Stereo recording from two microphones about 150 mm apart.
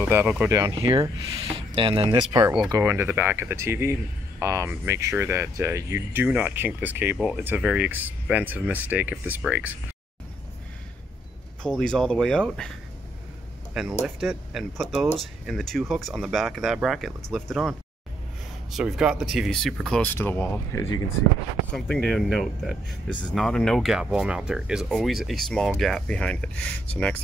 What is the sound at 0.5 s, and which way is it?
Speech, 20° right (ahead or behind).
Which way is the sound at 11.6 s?
5° left (ahead or behind).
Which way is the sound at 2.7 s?
15° right (ahead or behind).